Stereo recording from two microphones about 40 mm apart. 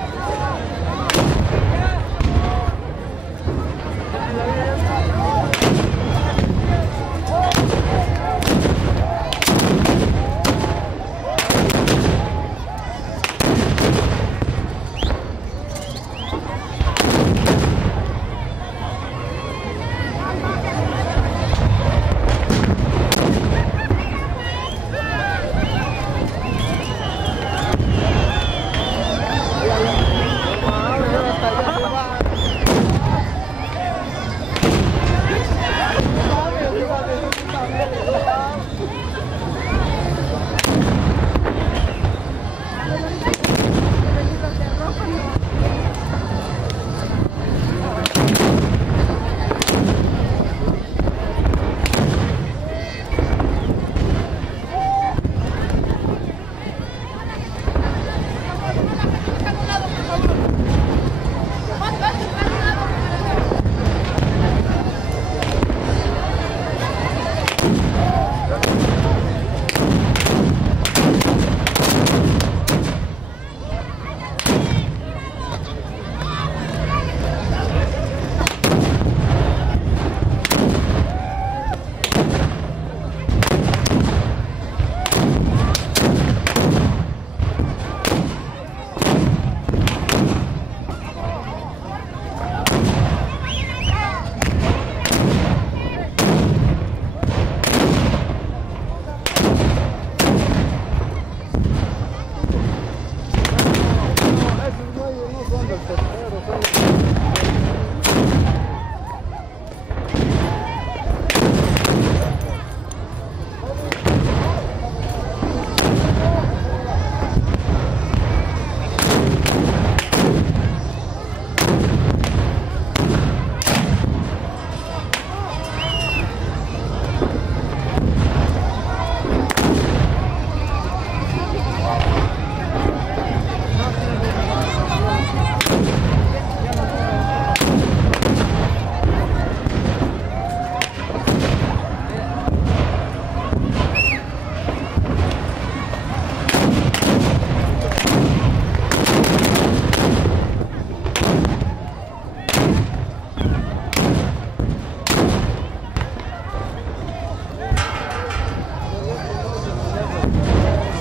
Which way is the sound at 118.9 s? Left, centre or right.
Right.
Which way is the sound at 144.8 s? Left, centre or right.
Right.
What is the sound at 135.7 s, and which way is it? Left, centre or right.
Artillery fire, right.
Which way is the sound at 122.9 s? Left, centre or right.
Right.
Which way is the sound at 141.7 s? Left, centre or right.
Right.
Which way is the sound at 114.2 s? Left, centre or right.
Right.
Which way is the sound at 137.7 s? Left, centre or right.
Right.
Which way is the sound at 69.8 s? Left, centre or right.
Right.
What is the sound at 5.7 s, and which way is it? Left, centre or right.
Artillery fire, right.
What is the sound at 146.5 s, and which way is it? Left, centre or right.
Artillery fire, left.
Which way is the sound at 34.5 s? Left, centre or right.
Right.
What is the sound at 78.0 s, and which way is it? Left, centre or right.
Chop, right.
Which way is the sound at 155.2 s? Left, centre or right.
Right.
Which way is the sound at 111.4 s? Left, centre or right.
Right.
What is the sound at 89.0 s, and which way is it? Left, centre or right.
Artillery fire, right.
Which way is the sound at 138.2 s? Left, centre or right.
Right.